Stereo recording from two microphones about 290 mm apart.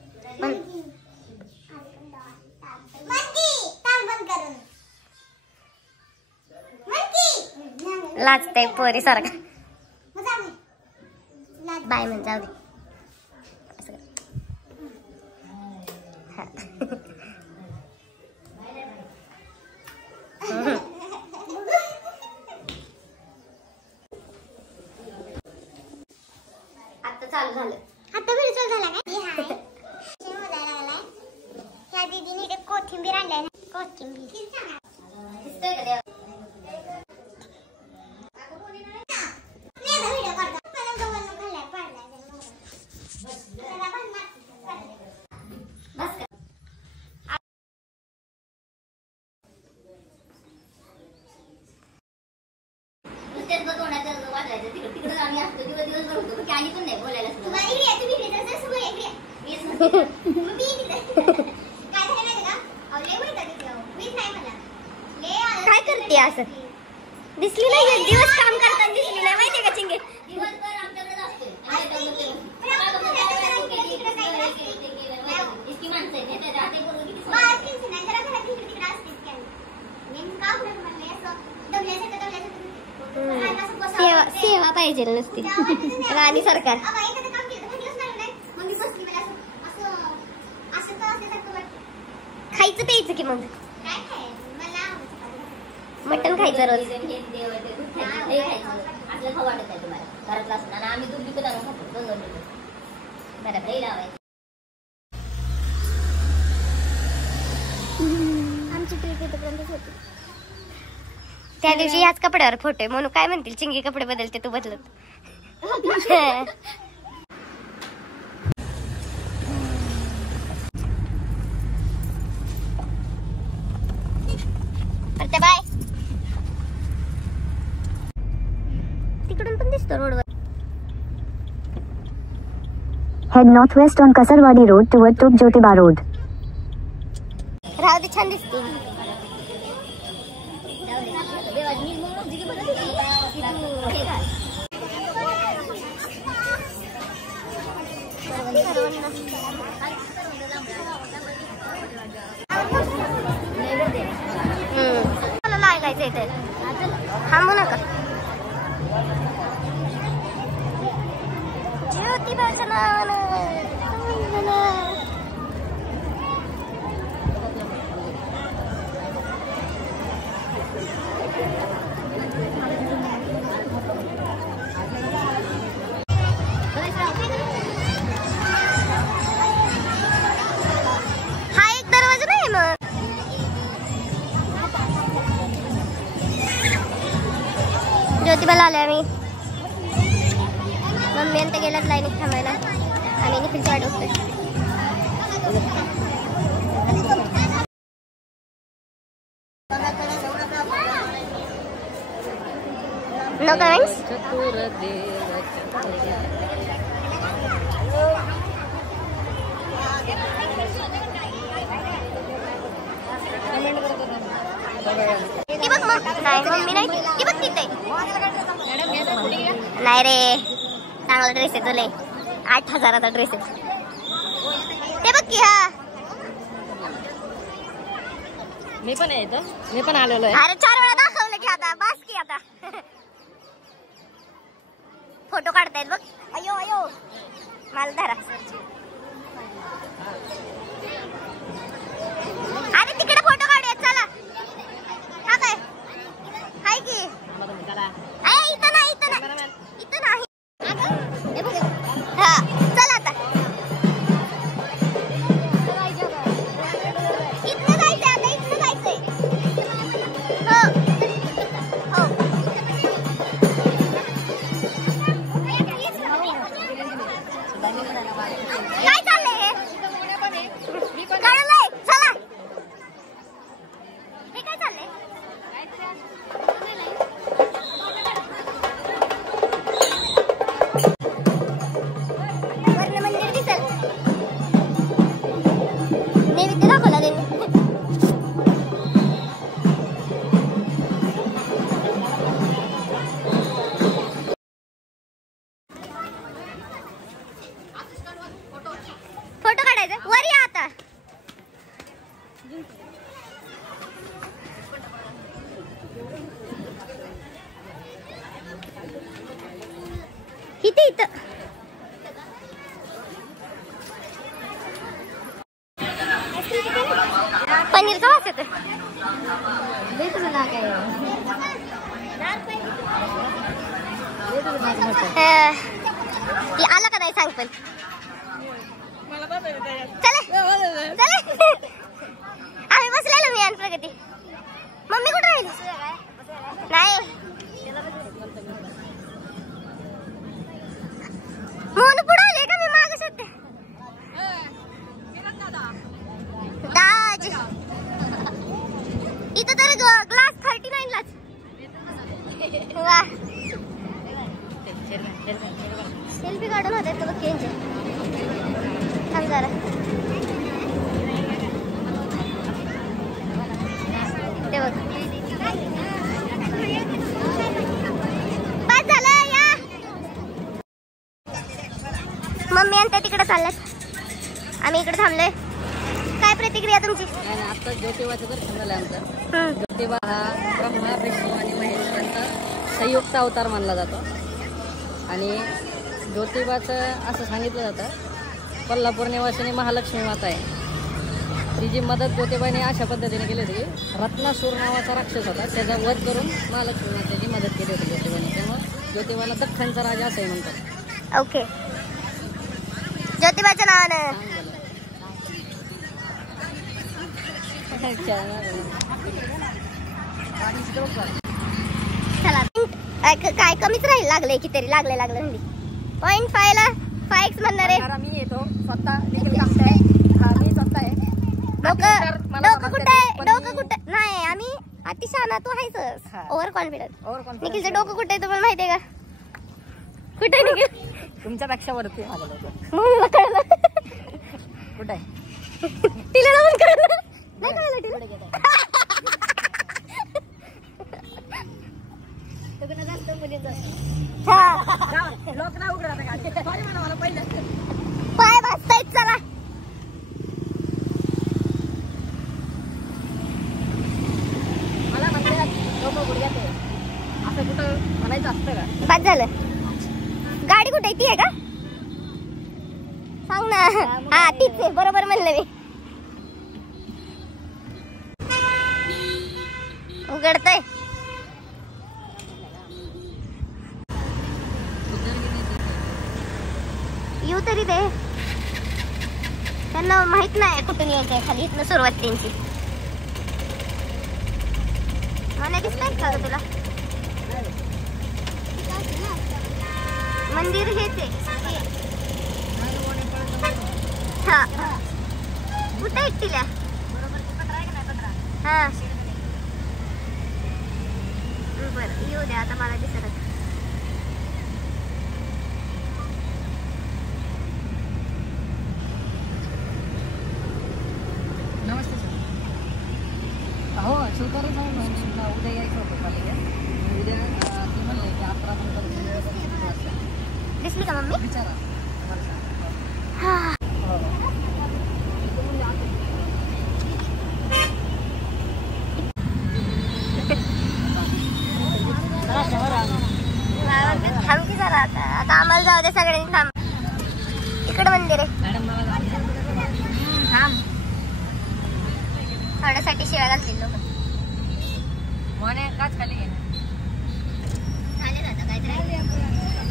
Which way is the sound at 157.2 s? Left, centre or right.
Centre.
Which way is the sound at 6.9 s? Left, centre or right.
Centre.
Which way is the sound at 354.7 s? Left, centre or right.
Left.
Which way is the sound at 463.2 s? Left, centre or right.
Centre.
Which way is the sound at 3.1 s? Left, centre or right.
Centre.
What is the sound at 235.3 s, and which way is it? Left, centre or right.
A woman's voice, centre.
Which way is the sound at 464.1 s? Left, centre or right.
Centre.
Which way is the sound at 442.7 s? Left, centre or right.
Right.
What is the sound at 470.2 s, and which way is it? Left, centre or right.
A child's voice, centre.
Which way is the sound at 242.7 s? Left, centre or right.
Centre.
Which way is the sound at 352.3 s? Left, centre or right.
Centre.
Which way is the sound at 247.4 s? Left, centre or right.
Left.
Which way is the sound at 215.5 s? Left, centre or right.
Centre.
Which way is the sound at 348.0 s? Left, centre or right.
Centre.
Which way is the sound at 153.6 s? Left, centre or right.
Centre.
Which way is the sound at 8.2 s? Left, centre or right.
Centre.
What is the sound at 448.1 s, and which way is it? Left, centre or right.
Child singing, centre.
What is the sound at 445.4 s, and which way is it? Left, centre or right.
Vehicle, centre.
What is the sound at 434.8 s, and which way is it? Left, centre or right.
Speech, centre.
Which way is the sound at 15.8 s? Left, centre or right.
Centre.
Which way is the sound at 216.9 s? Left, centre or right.
Centre.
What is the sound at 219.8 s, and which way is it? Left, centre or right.
A woman's voice, centre.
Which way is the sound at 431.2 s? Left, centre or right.
Centre.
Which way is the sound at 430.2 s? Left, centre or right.
Centre.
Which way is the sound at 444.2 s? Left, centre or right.
Centre.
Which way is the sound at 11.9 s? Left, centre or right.
Centre.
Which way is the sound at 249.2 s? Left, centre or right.
Left.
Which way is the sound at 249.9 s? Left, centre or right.
Centre.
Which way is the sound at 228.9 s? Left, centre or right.
Left.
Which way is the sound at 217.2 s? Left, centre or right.
Centre.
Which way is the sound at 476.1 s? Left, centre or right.
Centre.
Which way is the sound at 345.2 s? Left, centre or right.
Centre.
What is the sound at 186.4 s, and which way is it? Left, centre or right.
Music, centre.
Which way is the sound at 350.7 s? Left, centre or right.
Centre.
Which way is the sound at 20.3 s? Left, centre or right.
Centre.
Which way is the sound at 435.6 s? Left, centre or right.
Centre.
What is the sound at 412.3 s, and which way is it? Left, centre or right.
A child's voice, centre.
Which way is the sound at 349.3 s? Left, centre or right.
Centre.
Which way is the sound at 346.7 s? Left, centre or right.
Centre.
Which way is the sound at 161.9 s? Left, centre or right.
Centre.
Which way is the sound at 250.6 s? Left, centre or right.
Left.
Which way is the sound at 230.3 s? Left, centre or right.
Centre.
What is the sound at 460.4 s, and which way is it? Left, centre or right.
Speech, centre.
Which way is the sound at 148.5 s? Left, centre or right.
Left.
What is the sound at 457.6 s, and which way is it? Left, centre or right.
A child's voice, centre.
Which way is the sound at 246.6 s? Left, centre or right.
Centre.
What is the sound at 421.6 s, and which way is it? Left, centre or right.
Speech, centre.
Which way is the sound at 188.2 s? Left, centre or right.
Centre.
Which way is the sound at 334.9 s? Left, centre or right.
Centre.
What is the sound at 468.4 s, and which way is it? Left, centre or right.
Vehicle, centre.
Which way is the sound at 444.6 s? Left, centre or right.
Right.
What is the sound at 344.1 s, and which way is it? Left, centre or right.
Vehicle, centre.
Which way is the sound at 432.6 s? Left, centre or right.
Centre.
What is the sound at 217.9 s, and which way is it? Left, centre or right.
Chatter, centre.